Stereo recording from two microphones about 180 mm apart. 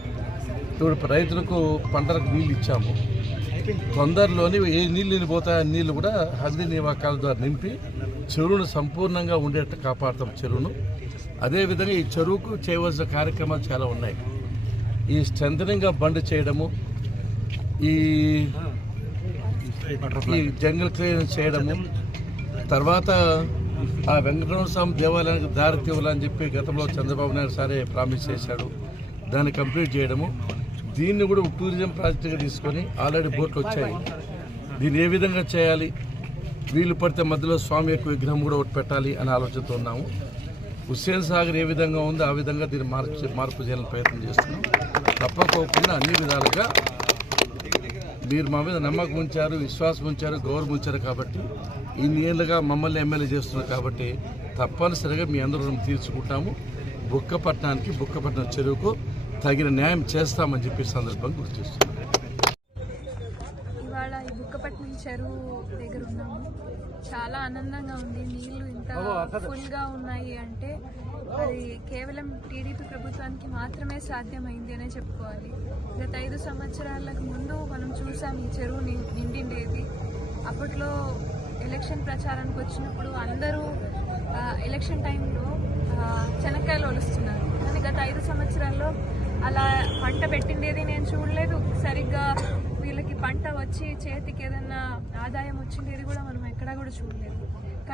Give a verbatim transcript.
ఇప్పుడు రైతులకు పంటలకు నీళ్ళు ఇచ్చాము. తొందరలోని ఏ నీళ్ళు పోతాయో నీళ్ళు కూడా హల్దీ నియామకాల ద్వారా నింపి చెరువును సంపూర్ణంగా ఉండేట్టు కాపాడతాం చెరువును. అదేవిధంగా ఈ చెరువుకు చేయవలసిన కార్యక్రమాలు చాలా ఉన్నాయి. ఈ స్ట్రెంథనింగ్గా బండ్ చేయడము, ఈ ఈ జంగల్ క్లియరెన్స్ చేయడము, తర్వాత ఆ వెంకటరమణ స్వామి దేవాలయానికి దారి తీవాలని చెప్పి గతంలో చంద్రబాబు నాయుడు సారే ప్రామిస్ చేశాడు. దాన్ని కంప్లీట్ చేయడము, దీన్ని కూడా టూరిజం ప్రాజెక్టుగా తీసుకొని ఆల్రెడీ బోట్లు వచ్చాయి. దీన్ని ఏ విధంగా చేయాలి, వీలు పడితే మధ్యలో స్వామి యొక్క విగ్రహం కూడా ఒకటి పెట్టాలి అని ఆలోచనతో ఉన్నాము. హుస్సేన్ సాగర్ ఏ విధంగా ఉందో ఆ విధంగా దీన్ని మార్పు మార్పు చేయాలని ప్రయత్నం చేస్తున్నాం. తప్పకోకుండా అన్ని విధాలుగా మీరు మా మీద నమ్మకం ఉంచారు, విశ్వాసం ఉంచారు, గౌరవం ఉంచారు కాబట్టి ఇన్ని ఏళ్ళుగా మమ్మల్ని ఎమ్మెల్యే చేస్తున్నారు కాబట్టి తప్పనిసరిగా మీ అందరూ తీర్చుకుంటాము. బుక్కపట్నానికి బుక్కపట్నం చెరువుకు తగిన న్యాయం చేస్తామని చెప్పి సందర్భంగా గుర్తు చేస్తున్నాం. ఇవాళ ఈ బుక్కపట్నం చెరువు దగ్గర ఉన్నాము. చాలా ఆనందంగా ఉంది. నీళ్లు ఇంత ఫుల్గా ఉన్నాయి అంటే అది కేవలం టీడీపీ ప్రభుత్వానికి మాత్రమే సాధ్యమైంది అనే చెప్పుకోవాలి. గత ఐదు సంవత్సరాలకు ముందు మనం చూసాం ఈ చెరువు నిండిండేది. అప్పట్లో ఎలక్షన్ ప్రచారానికి వచ్చినప్పుడు అందరూ ఎలక్షన్ టైంలో చెనక్కాయలు ఒలుస్తున్నారు. కానీ గత ఐదు సంవత్సరాల్లో అలా పంట పెట్టిండేది నేను చూడలేదు. సరిగ్గా వీళ్ళకి పంట వచ్చి చేతికి ఏదన్నా ఆదాయం వచ్చిండేది కూడా మనం ఎక్కడా కూడా చూడలేదు.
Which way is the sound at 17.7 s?
30° left (ahead or behind).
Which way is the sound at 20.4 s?
30° left (ahead or behind).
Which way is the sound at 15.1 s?
25° left (ahead or behind).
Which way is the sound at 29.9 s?
30° left (ahead or behind).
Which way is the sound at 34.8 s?
30° left (ahead or behind).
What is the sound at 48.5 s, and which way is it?
A man's voice, 30° left (ahead or behind).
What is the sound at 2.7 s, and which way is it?
A man's voice, 20° left (ahead or behind).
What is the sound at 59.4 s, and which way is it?
A man's voice, 30° left (ahead or behind).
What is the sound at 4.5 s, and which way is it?
A man's voice, 35° left (ahead or behind).